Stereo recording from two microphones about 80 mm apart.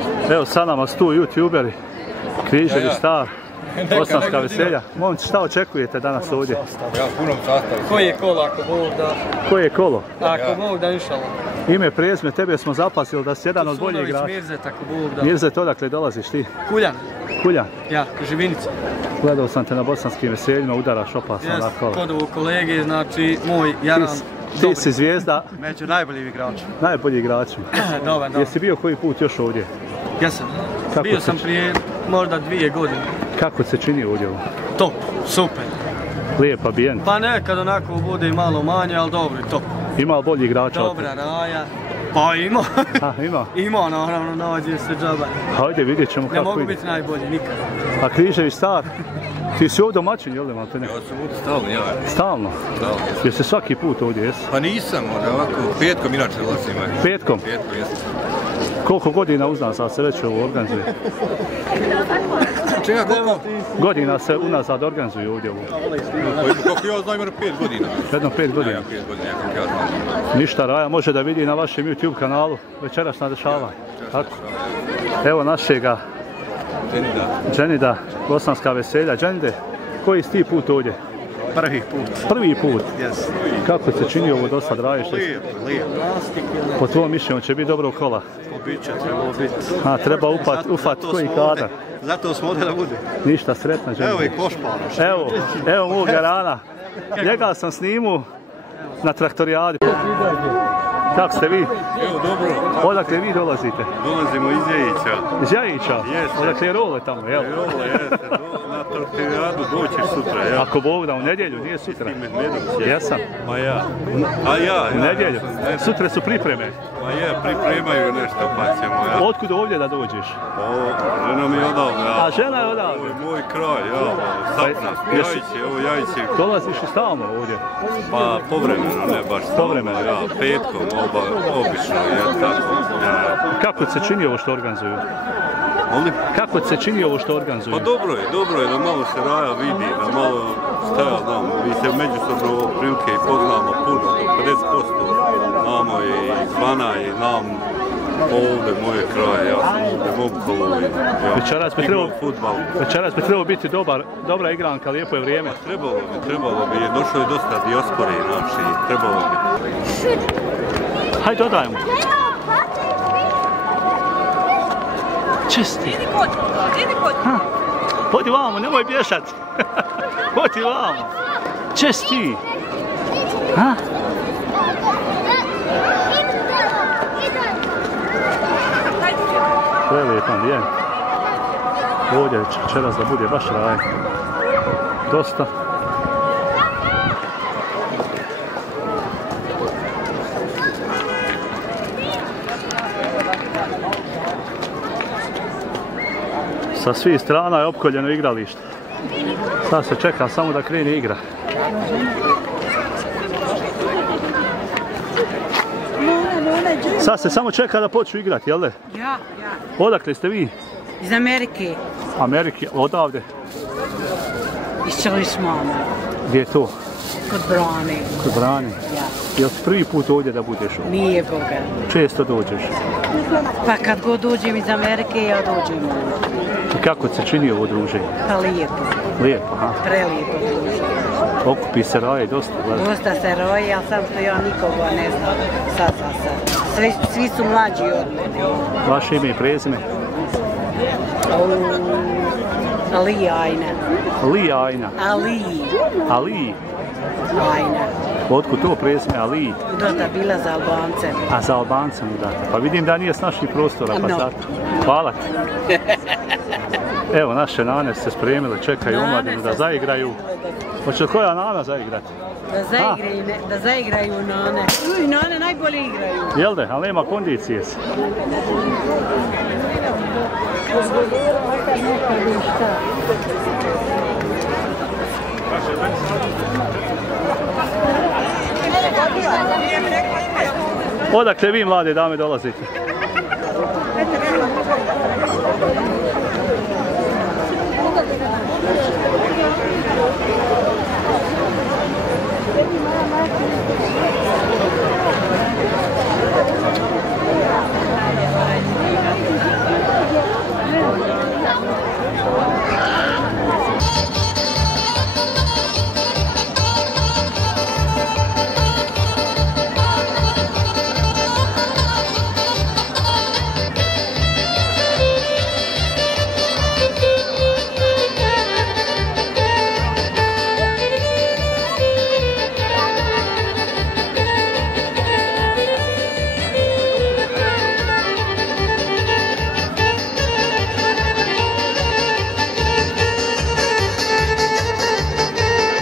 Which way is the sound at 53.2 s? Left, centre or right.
Left.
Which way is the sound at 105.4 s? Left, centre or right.
Left.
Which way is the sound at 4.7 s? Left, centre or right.
Left.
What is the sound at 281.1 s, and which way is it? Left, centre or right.
Speech, centre.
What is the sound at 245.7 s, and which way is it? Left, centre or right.
Speech, right.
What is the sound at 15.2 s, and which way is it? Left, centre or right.
Speech, left.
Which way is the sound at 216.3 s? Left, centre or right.
Right.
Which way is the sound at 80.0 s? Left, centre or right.
Left.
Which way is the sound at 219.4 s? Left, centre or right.
Right.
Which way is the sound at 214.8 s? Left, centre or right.
Centre.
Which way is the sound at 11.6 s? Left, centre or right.
Left.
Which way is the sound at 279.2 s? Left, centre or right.
Centre.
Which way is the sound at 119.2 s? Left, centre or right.
Left.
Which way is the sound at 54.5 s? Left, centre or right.
Centre.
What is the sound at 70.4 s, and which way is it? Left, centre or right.
Speech, left.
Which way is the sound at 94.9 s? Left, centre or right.
Left.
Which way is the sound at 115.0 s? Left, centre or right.
Left.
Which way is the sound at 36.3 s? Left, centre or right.
Left.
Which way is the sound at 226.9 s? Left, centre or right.
Right.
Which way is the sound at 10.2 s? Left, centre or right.
Centre.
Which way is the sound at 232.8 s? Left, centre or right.
Centre.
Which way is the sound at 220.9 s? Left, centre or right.
Centre.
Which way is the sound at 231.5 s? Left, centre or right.
Right.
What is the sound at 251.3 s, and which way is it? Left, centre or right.
Speech, right.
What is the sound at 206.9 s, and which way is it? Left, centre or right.
Speech, right.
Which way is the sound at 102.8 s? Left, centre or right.
Left.